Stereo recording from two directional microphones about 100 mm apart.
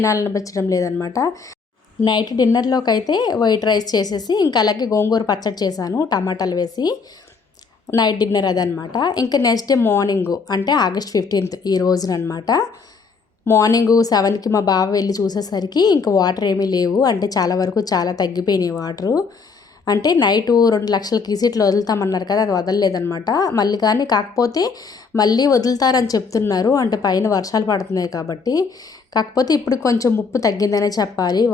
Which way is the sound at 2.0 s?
45° left (ahead or behind).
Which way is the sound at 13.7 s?
35° left (ahead or behind).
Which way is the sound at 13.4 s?
25° left (ahead or behind).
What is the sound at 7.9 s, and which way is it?
A woman's voice, 40° left (ahead or behind).